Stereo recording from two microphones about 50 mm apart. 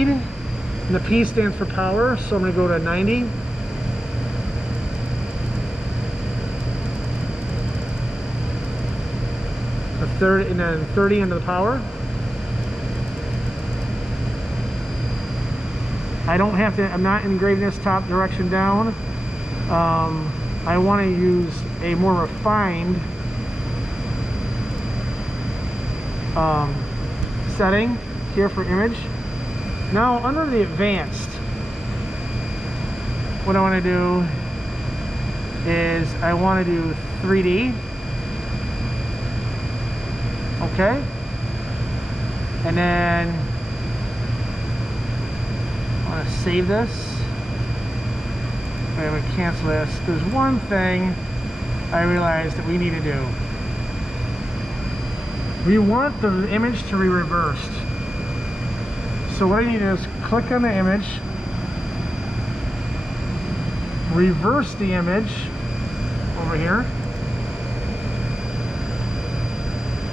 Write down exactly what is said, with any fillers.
And the P stands for power, so I'm going to go to ninety. A third, and then thirty into the power. I don't have to, I'm not engraving this top direction down. Um, I want to use a more refined um, setting here for image. Now under the advanced, what I want to do is I want to do three D. Okay. And then I want to save this. I'm going to cancel this. There's one thing I realized that we need to do. We want the image to be reversed. So what I need to do is click on the image, reverse the image over here,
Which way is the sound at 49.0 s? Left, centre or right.
Centre.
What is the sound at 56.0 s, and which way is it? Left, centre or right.
Speech, centre.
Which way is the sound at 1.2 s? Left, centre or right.
Right.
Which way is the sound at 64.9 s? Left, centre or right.
Centre.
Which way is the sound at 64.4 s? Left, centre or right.
Centre.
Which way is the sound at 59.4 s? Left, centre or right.
Centre.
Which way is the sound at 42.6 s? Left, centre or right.
Centre.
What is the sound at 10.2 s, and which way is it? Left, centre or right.
Speech, centre.